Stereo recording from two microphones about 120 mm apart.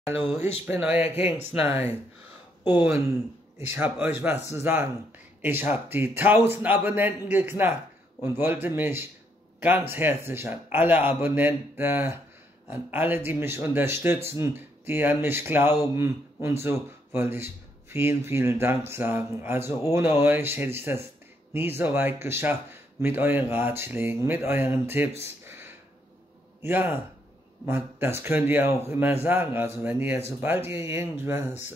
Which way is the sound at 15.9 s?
25° right (ahead or behind).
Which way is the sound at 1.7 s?
25° right (ahead or behind).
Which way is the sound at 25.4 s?
20° right (ahead or behind).